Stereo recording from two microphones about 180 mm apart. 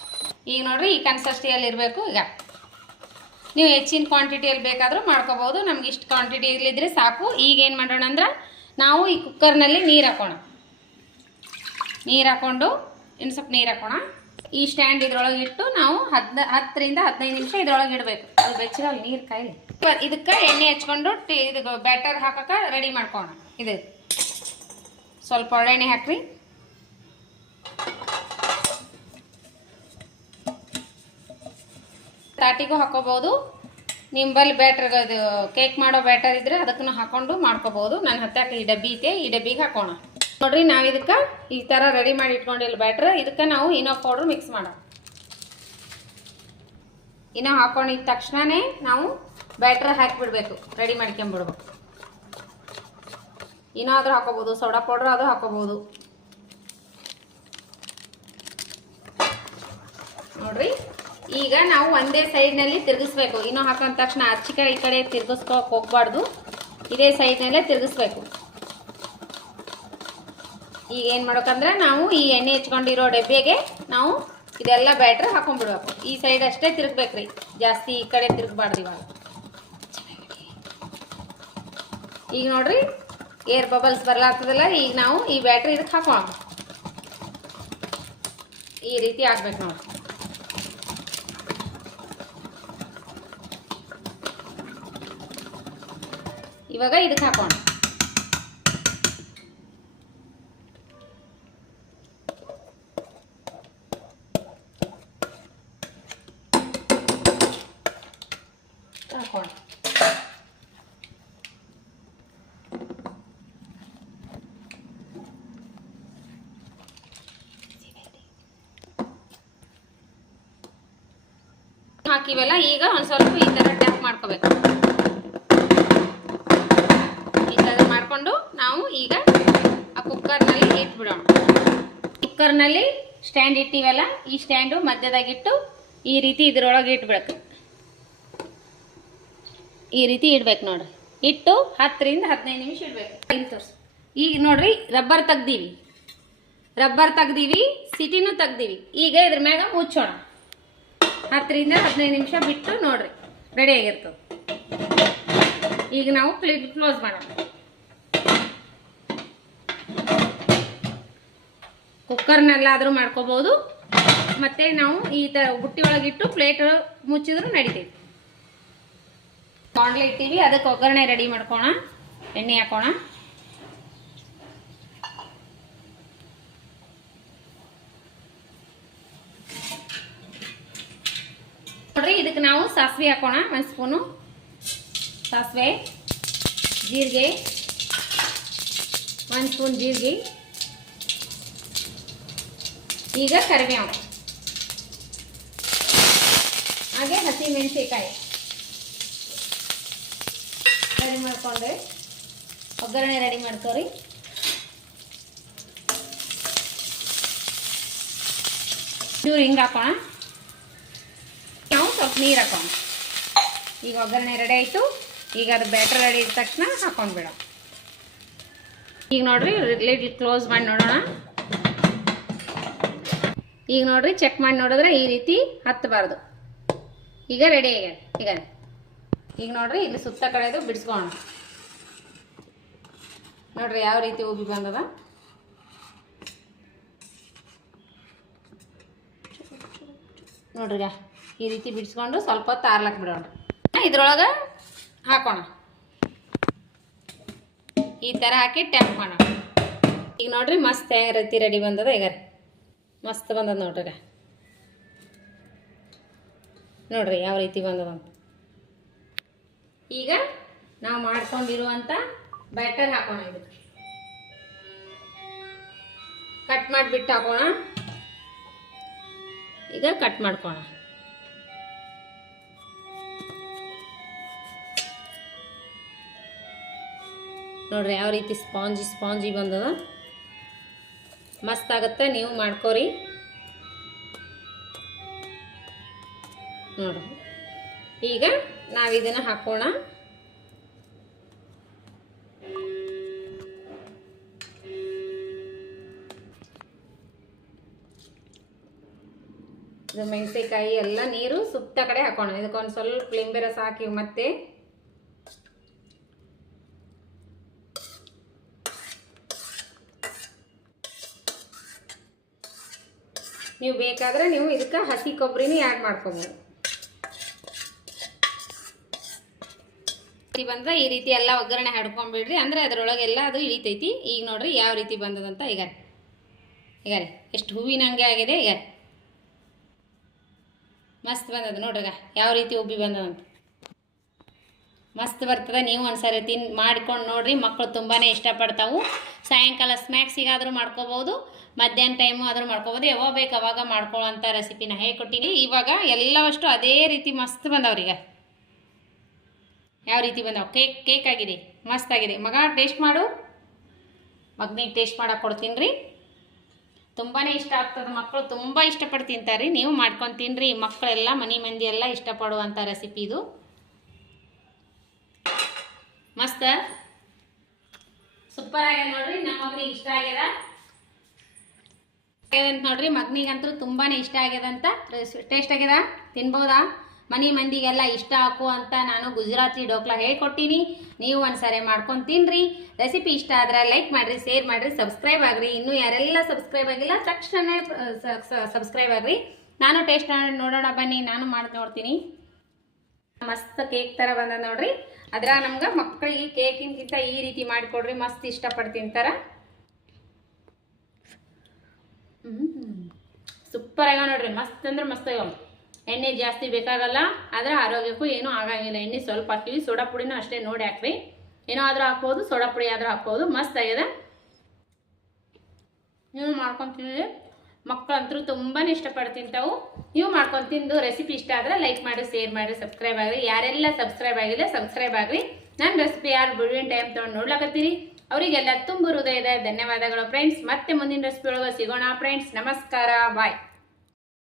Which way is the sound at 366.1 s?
50° left (ahead or behind).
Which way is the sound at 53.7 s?
40° left (ahead or behind).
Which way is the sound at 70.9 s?
40° left (ahead or behind).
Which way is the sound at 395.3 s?
5° right (ahead or behind).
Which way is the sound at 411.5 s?
Centre (ahead or behind).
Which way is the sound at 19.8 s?
40° left (ahead or behind).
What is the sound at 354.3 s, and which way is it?
A woman's voice, 45° left (ahead or behind).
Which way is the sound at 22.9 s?
40° left (ahead or behind).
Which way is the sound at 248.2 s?
45° left (ahead or behind).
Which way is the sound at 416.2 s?
5° right (ahead or behind).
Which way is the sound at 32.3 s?
55° left (ahead or behind).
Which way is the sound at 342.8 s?
55° left (ahead or behind).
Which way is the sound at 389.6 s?
45° left (ahead or behind).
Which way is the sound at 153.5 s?
60° right (ahead or behind).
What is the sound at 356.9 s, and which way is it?
A woman's voice, 45° left (ahead or behind).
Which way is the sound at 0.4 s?
40° left (ahead or behind).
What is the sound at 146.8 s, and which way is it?
A woman's voice, 30° right (ahead or behind).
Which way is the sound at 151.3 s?
55° right (ahead or behind).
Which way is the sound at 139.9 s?
35° right (ahead or behind).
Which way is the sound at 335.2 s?
45° left (ahead or behind).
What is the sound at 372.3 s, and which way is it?
A woman's voice, 55° left (ahead or behind).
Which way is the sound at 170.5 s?
50° right (ahead or behind).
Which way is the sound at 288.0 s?
35° left (ahead or behind).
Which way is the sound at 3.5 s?
50° left (ahead or behind).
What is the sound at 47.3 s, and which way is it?
A woman's voice, 45° left (ahead or behind).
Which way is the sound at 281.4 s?
40° left (ahead or behind).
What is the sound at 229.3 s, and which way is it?
A woman's voice, 50° left (ahead or behind).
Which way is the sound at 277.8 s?
35° left (ahead or behind).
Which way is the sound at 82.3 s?
55° left (ahead or behind).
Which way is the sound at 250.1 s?
35° left (ahead or behind).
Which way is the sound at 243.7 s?
25° left (ahead or behind).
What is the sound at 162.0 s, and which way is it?
A woman's voice, 55° right (ahead or behind).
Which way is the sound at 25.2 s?
35° left (ahead or behind).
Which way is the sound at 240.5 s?
35° left (ahead or behind).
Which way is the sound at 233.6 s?
40° left (ahead or behind).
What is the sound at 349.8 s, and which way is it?
A woman's voice, 50° left (ahead or behind).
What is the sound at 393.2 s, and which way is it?
A woman's voice, 10° left (ahead or behind).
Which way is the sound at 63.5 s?
45° left (ahead or behind).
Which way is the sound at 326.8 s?
45° left (ahead or behind).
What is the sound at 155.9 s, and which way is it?
A woman's voice, 65° right (ahead or behind).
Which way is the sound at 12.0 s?
40° left (ahead or behind).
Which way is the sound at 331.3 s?
50° left (ahead or behind).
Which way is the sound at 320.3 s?
30° left (ahead or behind).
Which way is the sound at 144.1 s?
45° right (ahead or behind).